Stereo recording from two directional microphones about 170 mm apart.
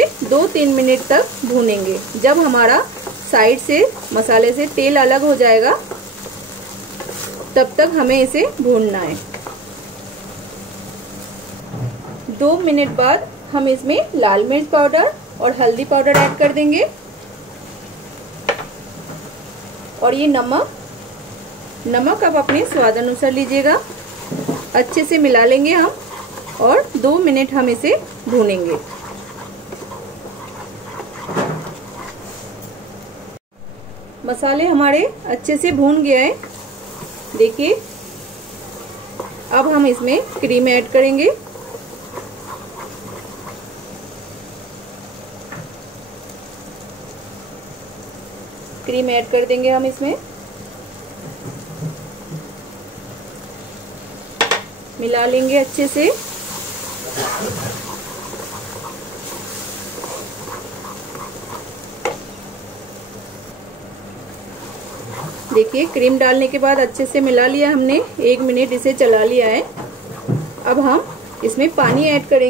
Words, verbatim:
दो तीन मिनट तक भूनेंगे। जब हमारा साइड से मसाले से तेल अलग हो जाएगा तब तक हमें इसे भूनना है। दो मिनट बाद हम इसमें लाल मिर्च पाउडर और हल्दी पाउडर ऐड कर देंगे और ये नमक नमक आप अपने स्वाद अनुसार लीजिएगा। अच्छे से मिला लेंगे हम और दो मिनट हम इसे भूनेंगे। मसाले हमारे अच्छे से भून गए हैं। देखिए अब हम इसमें क्रीम ऐड करेंगे। क्रीम ऐड कर देंगे हम इसमें, मिला लेंगे अच्छे से। देखिए क्रीम डालने के बाद अच्छे से मिला लिया हमने, एक मिनट इसे चला लिया है। अब हम इसमें पानी ऐड करेंगे।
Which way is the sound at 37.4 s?
40° right (ahead or behind).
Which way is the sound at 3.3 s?
55° right (ahead or behind).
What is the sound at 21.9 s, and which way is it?
A woman's voice, 50° right (ahead or behind).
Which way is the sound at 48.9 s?
35° right (ahead or behind).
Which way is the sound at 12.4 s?
40° right (ahead or behind).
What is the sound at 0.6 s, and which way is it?
Stir, 55° right (ahead or behind).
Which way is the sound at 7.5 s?
55° right (ahead or behind).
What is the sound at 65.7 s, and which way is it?
Speech, 50° right (ahead or behind).